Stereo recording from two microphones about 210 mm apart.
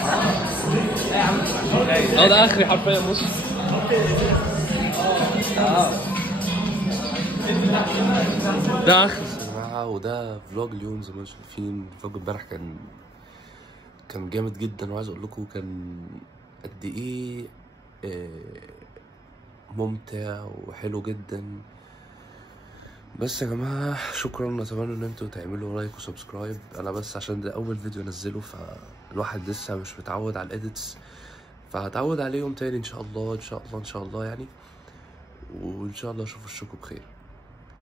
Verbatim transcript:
اه ده اخري حرفيا. بص اه ده اخر يا جماعه. وده فلوج اليوم زي ما انتم شايفين. الفلوج امبارح كان كان جامد جدا، وعايز اقول لكم كان قد ايه ممتع وحلو جدا. بس يا جماعه شكرا، اتمنى ان انتوا تعملوا لايك وسبسكرايب. انا بس عشان ده اول فيديو انزله، فالواحد لسه مش متعود على الاديتس، فهتعود عليه يوم تاني ان شاء الله ان شاء الله ان شاء الله يعني. وان شاء الله اشوف وشكم بخير.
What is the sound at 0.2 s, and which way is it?
Music, 10° left (ahead or behind).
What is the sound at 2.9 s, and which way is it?
Speech, 25° left (ahead or behind).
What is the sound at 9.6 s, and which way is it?
Music, 25° right (ahead or behind).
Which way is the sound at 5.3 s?
10° left (ahead or behind).